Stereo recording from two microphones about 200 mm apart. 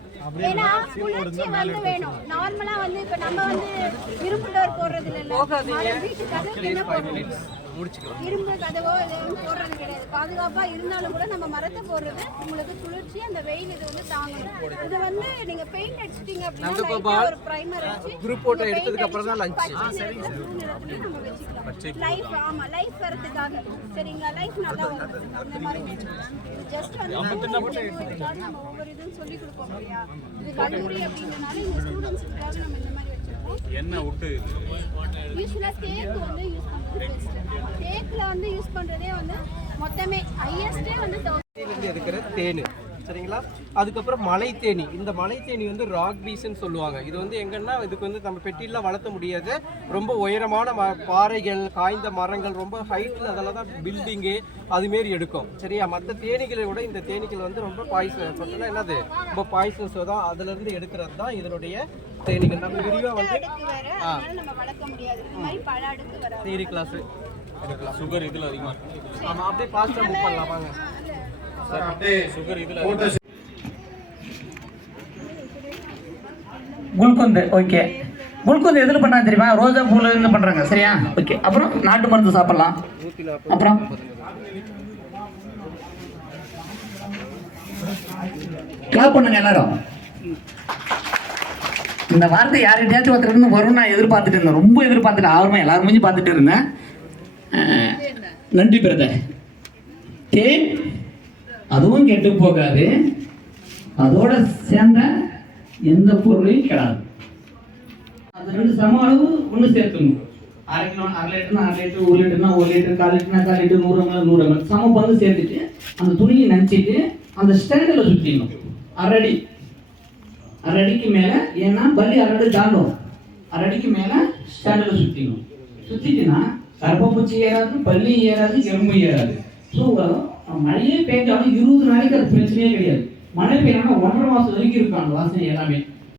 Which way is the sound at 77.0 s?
5° right (ahead or behind).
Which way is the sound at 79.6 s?
15° left (ahead or behind).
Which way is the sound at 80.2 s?
Centre (ahead or behind).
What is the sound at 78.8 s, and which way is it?
Speech, 5° right (ahead or behind).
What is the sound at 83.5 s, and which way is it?
A man's voice, 60° left (ahead or behind).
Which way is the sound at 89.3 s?
35° left (ahead or behind).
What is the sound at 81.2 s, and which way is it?
A man's voice, 35° left (ahead or behind).